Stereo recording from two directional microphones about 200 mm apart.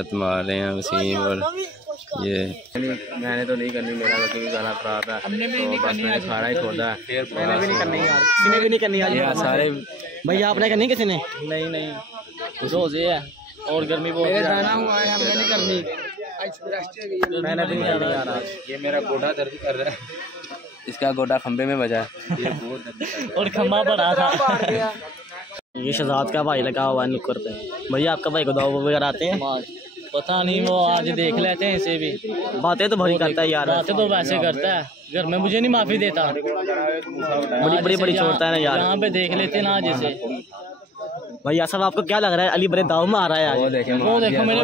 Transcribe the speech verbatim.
मार रहे हैं वसीम और ये मैंने तो नहीं करनी, मेरा क्योंकि गला खराब है तो बस मैंने सारा ही खोदा। मैंने भी नहीं करनी यार, किसी ने भी नहीं करनी यार, सारे भैया आपने करनी किसी ने? नहीं नहीं रोजे है और गर्मी बहुत ज़्यादा हुआ है, हमने नहीं करनी, मैंने भी नहीं करनी यार। आज ये मेरा गोड़ा दर्द कर रहा है, इसका गोड़ा खंबे में बजा है और खंबा बड़ा था। ये शहजाद का भाई लगा हुआ है नुक्कड़ पे। भैया आपका भाई को दवा वगैरह आते हैं? पता नहीं, वो आज देख लेते हैं इसे भी। बातें तो भरी करता है यार, बातें तो वैसे करता है, घर में मुझे नहीं माफी देता, बड़ी बड़ी बड़ी छोड़ता है ना यार। यहाँ पे देख लेते हैं ना जैसे। भैया साहब आपको क्या लग रहा है, अली बड़े दाव में आ रहा है? वो देखो मेरे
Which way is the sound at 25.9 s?
10° left (ahead or behind).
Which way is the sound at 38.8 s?
40° right (ahead or behind).